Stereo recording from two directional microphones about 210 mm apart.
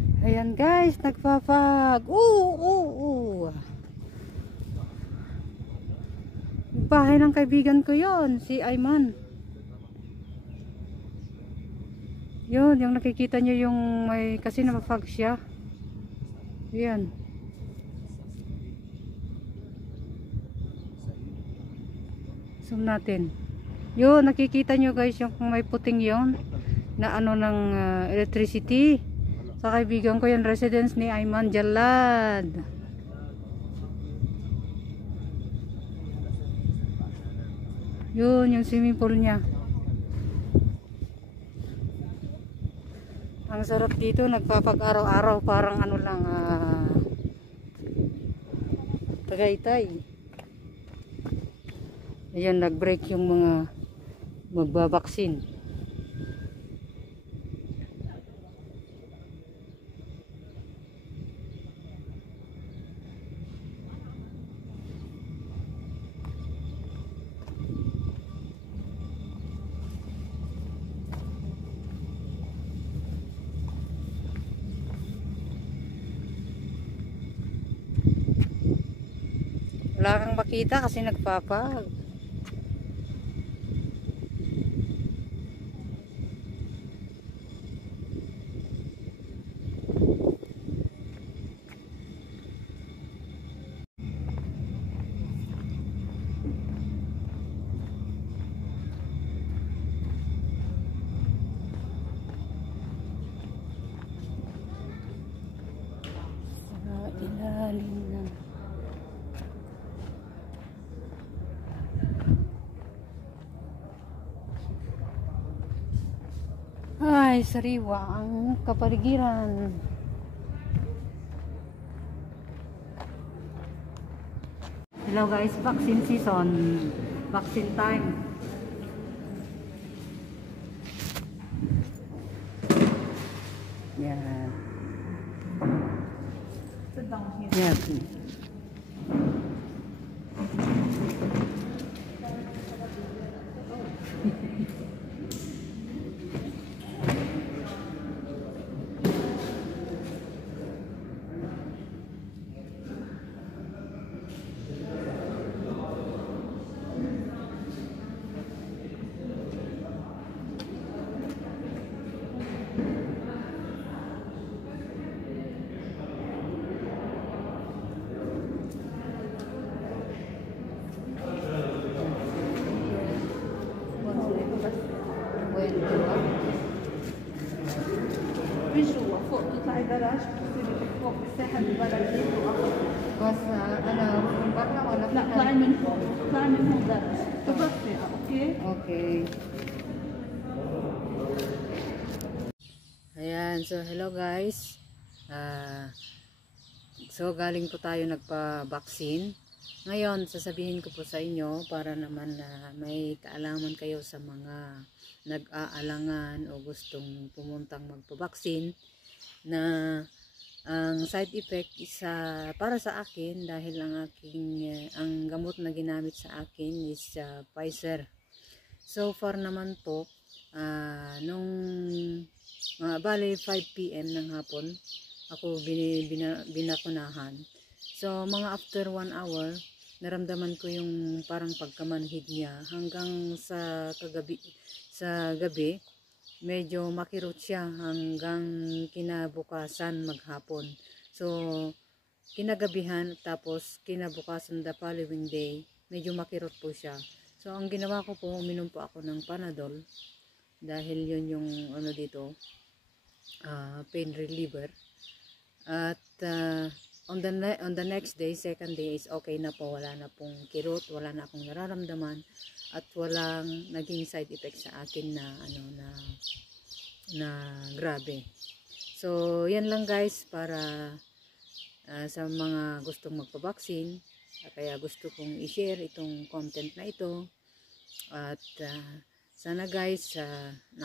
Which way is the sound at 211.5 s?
Centre (ahead or behind).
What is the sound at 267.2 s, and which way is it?
Speech, 5° right (ahead or behind).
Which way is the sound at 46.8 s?
20° left (ahead or behind).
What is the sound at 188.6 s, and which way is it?
Speech, 10° left (ahead or behind).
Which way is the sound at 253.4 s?
5° right (ahead or behind).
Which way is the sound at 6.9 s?
10° left (ahead or behind).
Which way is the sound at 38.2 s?
Centre (ahead or behind).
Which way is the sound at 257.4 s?
5° right (ahead or behind).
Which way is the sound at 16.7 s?
5° left (ahead or behind).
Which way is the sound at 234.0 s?
5° right (ahead or behind).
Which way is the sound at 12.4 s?
10° left (ahead or behind).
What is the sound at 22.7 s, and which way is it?
Speech, centre (ahead or behind).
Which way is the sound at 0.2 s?
15° left (ahead or behind).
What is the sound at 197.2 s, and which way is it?
Speech, 5° right (ahead or behind).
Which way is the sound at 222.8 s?
5° right (ahead or behind).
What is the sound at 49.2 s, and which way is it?
Speech, 35° left (ahead or behind).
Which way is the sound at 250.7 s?
5° right (ahead or behind).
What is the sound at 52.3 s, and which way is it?
Speech, 10° left (ahead or behind).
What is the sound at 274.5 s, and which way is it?
Speech, 5° right (ahead or behind).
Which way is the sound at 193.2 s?
5° right (ahead or behind).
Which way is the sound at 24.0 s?
5° left (ahead or behind).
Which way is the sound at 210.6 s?
5° right (ahead or behind).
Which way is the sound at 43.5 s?
15° left (ahead or behind).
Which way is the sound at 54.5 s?
10° right (ahead or behind).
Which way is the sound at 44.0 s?
30° left (ahead or behind).